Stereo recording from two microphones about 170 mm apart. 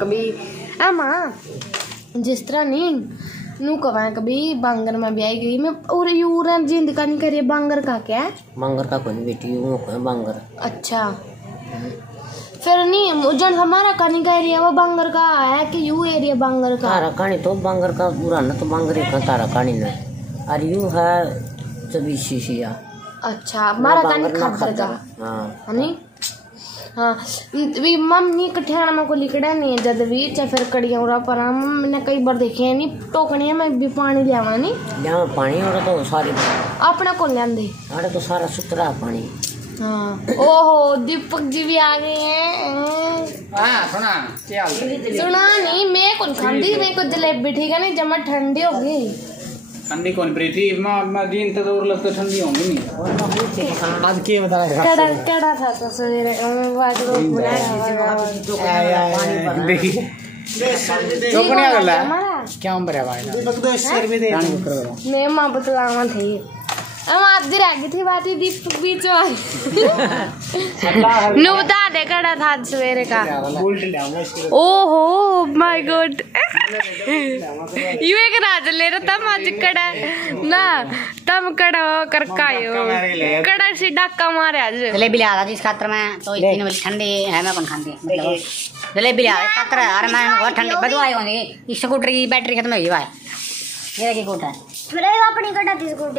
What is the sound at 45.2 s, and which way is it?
A child's voice, 25° left (ahead or behind).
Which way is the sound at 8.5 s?
15° right (ahead or behind).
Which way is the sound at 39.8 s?
25° left (ahead or behind).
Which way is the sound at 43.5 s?
20° right (ahead or behind).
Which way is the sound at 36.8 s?
20° left (ahead or behind).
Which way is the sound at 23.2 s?
20° left (ahead or behind).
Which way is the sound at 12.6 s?
25° left (ahead or behind).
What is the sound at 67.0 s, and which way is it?
A child's voice, 25° left (ahead or behind).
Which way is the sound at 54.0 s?
45° right (ahead or behind).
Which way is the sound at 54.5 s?
25° right (ahead or behind).